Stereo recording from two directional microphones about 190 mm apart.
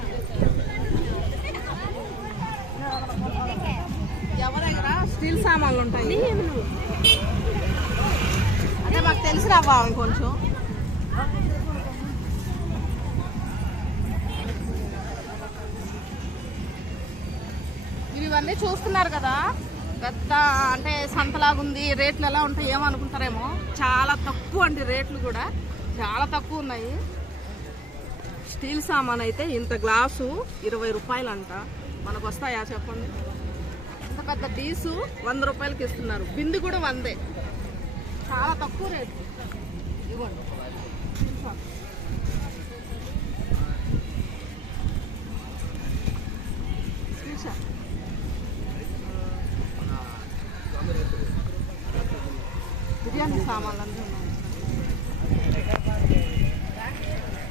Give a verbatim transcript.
ఎవరి దగ్గర స్టీల్ సామాన్లు ఉంటాయి. అంటే మాకు తెలిసి రావాలి కొంచెం. మీరు ఇవన్నీ చూస్తున్నారు కదా, పెద్ద అంటే సంతలాగుంది. రేట్లు ఎలా ఉంటాయి ఏమనుకుంటారేమో, చాలా తక్కువ అండి. రేట్లు కూడా చాలా తక్కువ ఉన్నాయి. స్టీల్ సామాన్ అయితే ఇంత గ్లాసు ఇరవై రూపాయలు అంట. మనకు వస్తాయా చెప్పండి? ఇంత పెద్ద డీసు వంద రూపాయలకి ఇస్తున్నారు. బిందు కూడా వందే, చాలా తక్కువ రేటు. ఇవ్వండి. బిర్యానీ సామాన్లు అన్నీ ఉన్నాయి.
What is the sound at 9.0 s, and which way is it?
Speech, 20° left (ahead or behind).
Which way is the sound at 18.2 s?
55° right (ahead or behind).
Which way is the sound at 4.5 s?
45° left (ahead or behind).